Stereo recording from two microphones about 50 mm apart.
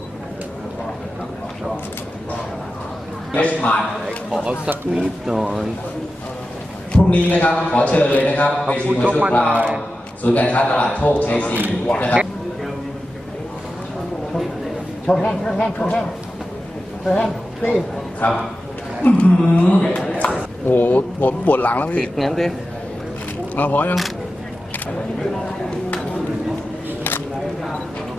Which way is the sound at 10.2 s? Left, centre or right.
Left.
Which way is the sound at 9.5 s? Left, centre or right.
Right.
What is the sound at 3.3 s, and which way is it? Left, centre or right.
A man's voice, left.